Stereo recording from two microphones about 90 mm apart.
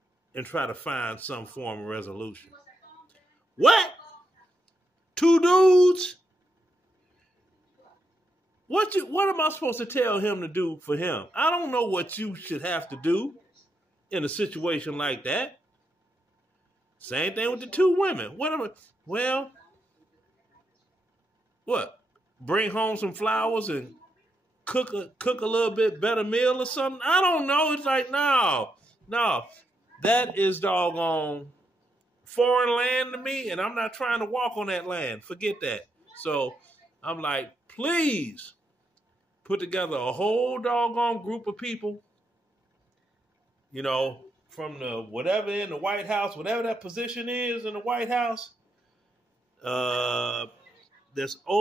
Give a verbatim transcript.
and try to find some form of resolution. What? Two dudes? What you? What am I supposed to tell him to do for him? I don't know what you should have to do in a situation like that. Same thing with the two women. What am I? Well, what? Bring home some flowers and cook a cook a little bit better meal or something? I don't know. It's like, no, no. That is doggone foreign land to me, and I'm not trying to walk on that land. Forget that. So I'm like, please put together a whole doggone group of people, you know, from the whatever in the White House, whatever that position is in the White House, uh, that's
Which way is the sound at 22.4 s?
15° left (ahead or behind).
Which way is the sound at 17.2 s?
15° left (ahead or behind).